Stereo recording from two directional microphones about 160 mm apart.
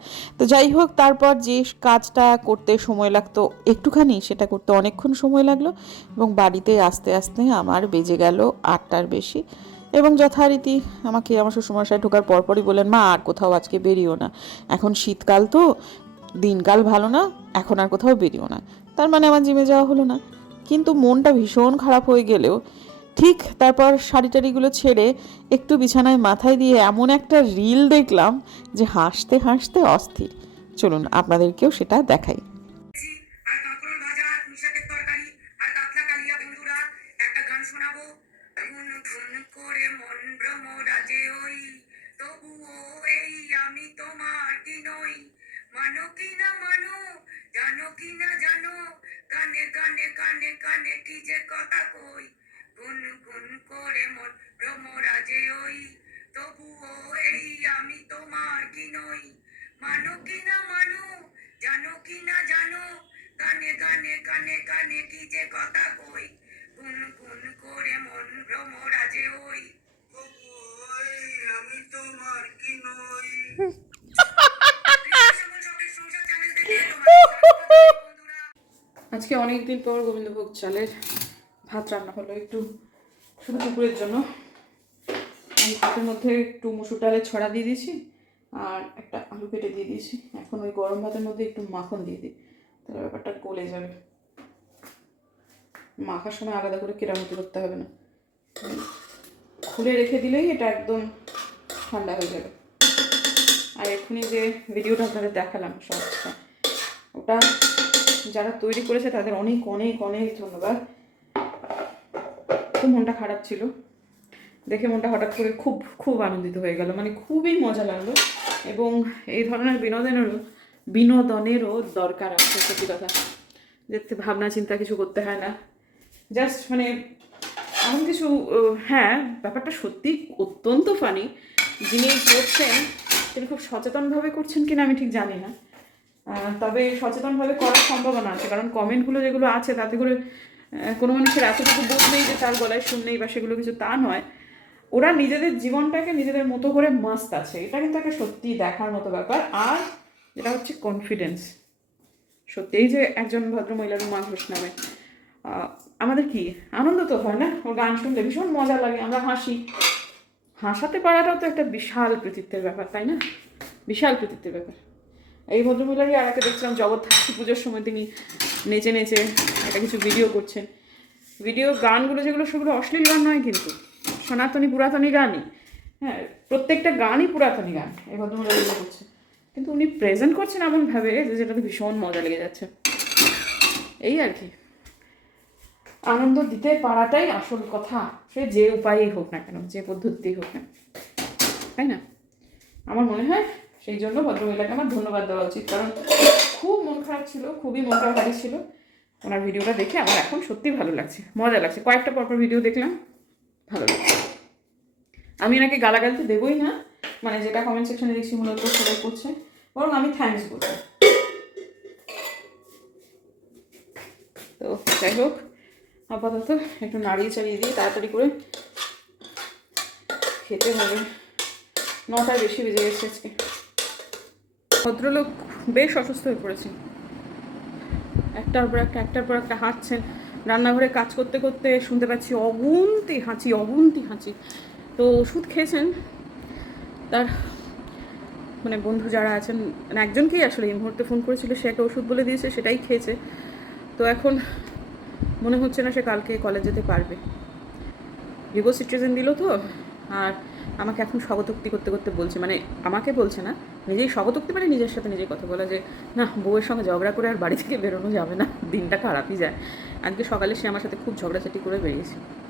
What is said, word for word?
তো যাই হোক, তারপর যে কাজটা করতে সময় লাগতো একটুখানি, সেটা করতে অনেকক্ষণ সময় লাগলো এবং বাড়িতে আস্তে আস্তে আমার বেজে গেল আটটার বেশি। এবং যথারীতি আমাকে আমার শ্বশুরমশাই ঢোকার পরপরই বললেন, মা আর কোথাও আজকে বেরিও না, এখন শীতকাল তো, দিনকাল ভালো না, এখন আর কোথাও বেরিও না। তার মানে আমার জিমে যাওয়া হলো না। কিন্তু মনটা ভীষণ খারাপ হয়ে গেলেও ঠিক তারপর শাড়ি টাড়িগুলো ছেড়ে একটু বিছানায় মাথায় দিয়ে এমন একটা রিল দেখলাম যে হাসতে হাসতে অস্থির। চলুন আপনাদেরকেও সেটা দেখাই। মানো কি না মানো, জানো কি না জানো, কানে কানে কানে কানে কি যে কথা কই, গুন গুন করে মন ভ্রমরাজে ওই, তবুও এই আমি তোমার কি নই, মানো কি না মানো, জানো কি না জানো, কানে কানে কানে কানে কি যে কথা কই, গুন গুন করে মন ভ্রমরাজে ওই, তবুও এই আমি তোমার কি নই। আজকে অনেকদিন পর গোবিন্দভোগ চালের ভাত রান্না হলো, একটু শুধু দুপুরের জন্য। আমি ভাতের মধ্যে একটু মসুর ডালের ছড়া দিয়ে দিয়েছি আর একটা আলু কেটে দিয়ে দিয়েছি। এখন ওই গরম ভাতের মধ্যে একটু মাখন দিয়ে দিই, তাহলে ব্যাপারটা গলে যাবে। মাখার সময় আলাদা করে কেরামতি করতে হবে না, খুলে রেখে দিলেই এটা একদম ঠান্ডা হয়ে যাবে। আর এক্ষুনি যে ভিডিওটা আপনাদের দেখালাম শর্টসটা, ওটা যারা তৈরি করেছে তাদের অনেক অনেক অনেক ধন্যবাদ। খুব মনটা খারাপ ছিল, দেখে মনটা হঠাৎ করে খুব খুব আনন্দিত হয়ে গেল, মানে খুবই মজা লাগলো। এবং এই ধরনের বিনোদনেরও বিনোদনেরও দরকার আছে, সত্যি কথা। দেখতে ভাবনা চিন্তা কিছু করতে হয় না, জাস্ট মানে এমন কিছু। হ্যাঁ, ব্যাপারটা সত্যি অত্যন্ত ফানি। যিনি করছেন তিনি খুব সচেতনভাবে করছেন কিনা আমি ঠিক জানি না, তবে সচেতনভাবে করার সম্ভাবনা আছে। কারণ কমেন্টগুলো যেগুলো আছে তাতে করে কোনো মানুষের এতটুকু বোধ নেই যে তার গলায় শুন নেই বা সেগুলো কিছু, তা নয়। ওরা নিজেদের জীবনটাকে নিজেদের মতো করে মাস্ত আছে, এটা কিন্তু একটা সত্যি দেখার মতো ব্যাপার। আর যেটা হচ্ছে কনফিডেন্স, সত্যিই যে একজন ভদ্রমহিলা রুমা ঘোষ নামে, আমাদের কি আনন্দ তো হয় না ওর গান শুনলে, ভীষণ মজা লাগে, আমরা হাসি। হাসাতে পারাটাও তো একটা বিশাল কৃতিত্বের ব্যাপার, তাই না? বিশাল কৃতিত্বের ব্যাপার। এই ভদ্রমহিলারই আর একটা দেখছিলাম জগদ্ধাত্রী পুজোর সময় তিনি নেচে নেচে একটা কিছু ভিডিও করছেন। ভিডিও গানগুলো যেগুলো সেগুলো অশ্লীল গান নয়, কিন্তু সনাতনী পুরাতনী গানই। হ্যাঁ, প্রত্যেকটা গানই পুরাতনী গান এই ভদ্রমহিলা ভিডিও করছে, কিন্তু উনি প্রেজেন্ট করছেন এমনভাবে যে যেটাতে ভীষণ মজা লেগে যাচ্ছে। এই আর কি, আনন্দ দিতে পারাটাই আসল কথা, সে যে উপায়েই হোক না কেন, যে পদ্ধতিতেই হোক না, তাই না? আমার মনে হয় সেই জন্য ভদ্রমহিলাকে আমার ধন্যবাদ দেওয়া উচিত, কারণ খুব মন খারাপ ছিল, খুবই মনটা ভারী ছিল। ওনার ভিডিওটা দেখে আমার এখন সত্যি ভালো লাগছে, মজা লাগছে। কয়েকটা পরপর ভিডিও দেখলাম, ভালো লাগছে। আমি এনাকে গালাগাল তো দেবই না, মানে যেটা কমেন্ট সেকশনে দেখছি মূলত সবাই করছে, বরং আমি থ্যাঙ্কস বলবো। তো যাই হোক, আপাতত একটু নাড়িয়ে চাড়িয়ে দিয়ে তাড়াতাড়ি করে খেতে হবে। নটায় বেশি বেজে গেছে আজকে। ভদ্রলোক বেশ অসুস্থ হয়ে পড়েছে, একটার পর একটা একটার পর একটা হাঁচছেন। রান্নাঘরে কাজ করতে করতে শুনতে পাচ্ছি অগুন্তি হাঁচি অগুন্তি হাঁচি। তো ওষুধ খেয়েছেন, তার মানে বন্ধু যারা আছেন, মানে একজনকেই আসলে এই মুহূর্তে ফোন করেছিল, সে একটা ওষুধ বলে দিয়েছে, সেটাই খেয়েছে। তো এখন মনে হচ্ছে না সে কালকে কলেজ যেতে পারবে। লিভোসিট্রিজিন দিল তো, আর আমাকে এখন স্বগতোক্তি করতে করতে বলছে, মানে আমাকে বলছে না, নিজেই স্বগতোক্তি, মানে নিজের সাথে নিজেই কথা বলা, যে না বউয়ের সঙ্গে ঝগড়া করে আর বাড়ি থেকে বেরোনো যাবে না, দিনটা খারাপই যায়। আজকে সকালে সে আমার সাথে খুব ঝগড়াঝাটি করে বেরিয়েছে।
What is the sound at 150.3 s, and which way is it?
Speech, 10° left (ahead or behind).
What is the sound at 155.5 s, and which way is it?
Speech, 15° left (ahead or behind).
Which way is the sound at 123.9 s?
10° left (ahead or behind).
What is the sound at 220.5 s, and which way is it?
A woman's voice, 25° left (ahead or behind).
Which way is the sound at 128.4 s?
10° left (ahead or behind).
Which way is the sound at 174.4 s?
15° left (ahead or behind).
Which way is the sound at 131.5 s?
80° left.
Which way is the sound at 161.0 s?
Centre (ahead or behind).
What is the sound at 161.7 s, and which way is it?
Speech, 15° left (ahead or behind).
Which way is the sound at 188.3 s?
20° left (ahead or behind).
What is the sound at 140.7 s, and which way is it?
Dishes, 20° left (ahead or behind).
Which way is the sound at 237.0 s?
30° left (ahead or behind).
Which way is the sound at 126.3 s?
15° left (ahead or behind).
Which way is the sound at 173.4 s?
90° left.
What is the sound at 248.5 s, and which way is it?
Speech, 25° left (ahead or behind).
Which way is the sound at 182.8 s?
90° left.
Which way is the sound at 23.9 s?
35° right (ahead or behind).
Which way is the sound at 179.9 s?
5° left (ahead or behind).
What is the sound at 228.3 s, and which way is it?
A woman's voice, 25° left (ahead or behind).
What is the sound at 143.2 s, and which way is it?
Speech, 10° left (ahead or behind).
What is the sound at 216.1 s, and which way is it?
A woman's voice, 10° left (ahead or behind).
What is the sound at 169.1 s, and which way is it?
Speech, 90° left.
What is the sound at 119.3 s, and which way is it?
Speech, 15° left (ahead or behind).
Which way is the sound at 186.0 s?
20° left (ahead or behind).